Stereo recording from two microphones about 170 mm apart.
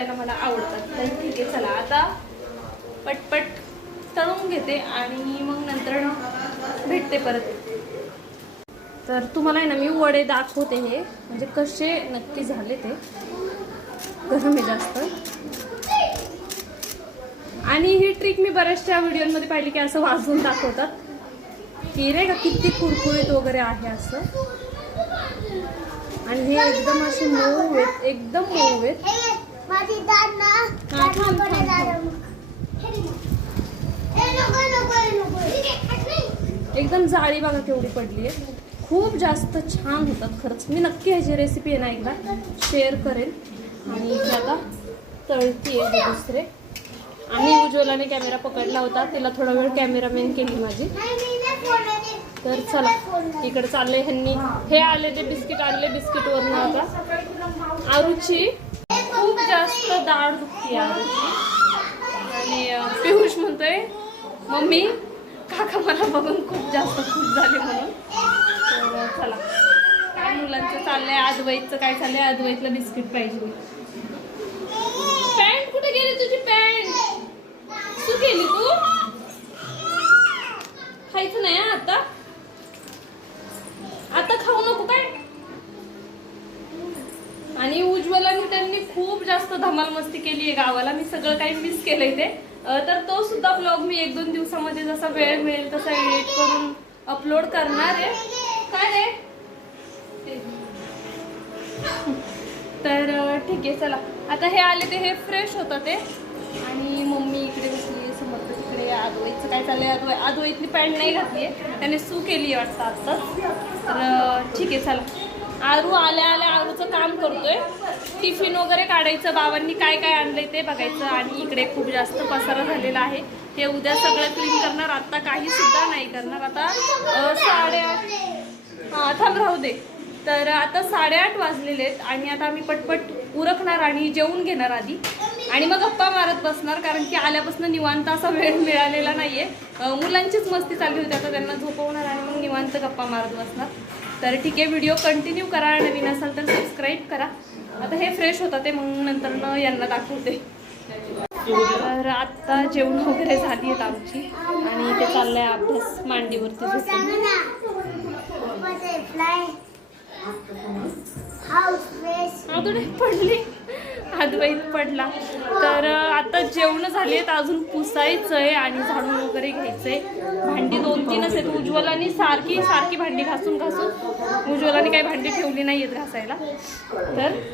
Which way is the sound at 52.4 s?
30° right (ahead or behind).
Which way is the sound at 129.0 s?
5° left (ahead or behind).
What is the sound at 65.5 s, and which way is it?
A woman's voice, centre (ahead or behind).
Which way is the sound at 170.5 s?
10° left (ahead or behind).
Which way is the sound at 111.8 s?
5° right (ahead or behind).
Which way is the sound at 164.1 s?
Centre (ahead or behind).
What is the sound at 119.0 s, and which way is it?
A woman's voice, 5° left (ahead or behind).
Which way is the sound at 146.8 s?
5° right (ahead or behind).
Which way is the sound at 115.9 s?
30° left (ahead or behind).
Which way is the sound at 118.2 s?
25° left (ahead or behind).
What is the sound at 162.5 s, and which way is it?
A woman's voice, 20° left (ahead or behind).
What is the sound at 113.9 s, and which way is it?
A woman's voice, centre (ahead or behind).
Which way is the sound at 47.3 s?
25° right (ahead or behind).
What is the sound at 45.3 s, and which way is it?
A child's voice, 35° right (ahead or behind).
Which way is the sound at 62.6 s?
Centre (ahead or behind).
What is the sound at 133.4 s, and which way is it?
A woman's voice, 5° right (ahead or behind).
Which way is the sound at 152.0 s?
Centre (ahead or behind).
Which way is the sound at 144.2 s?
5° right (ahead or behind).